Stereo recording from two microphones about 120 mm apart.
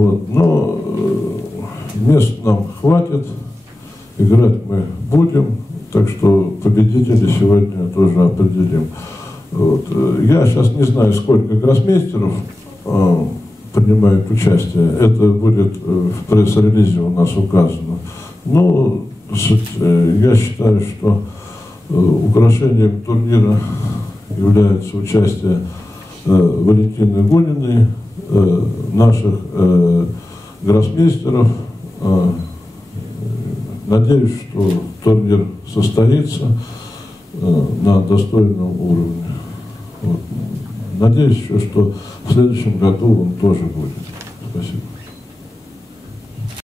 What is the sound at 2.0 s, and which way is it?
A man's voice, 25° left (ahead or behind).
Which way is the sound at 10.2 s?
25° left (ahead or behind).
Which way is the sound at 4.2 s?
25° left (ahead or behind).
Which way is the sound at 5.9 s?
25° left (ahead or behind).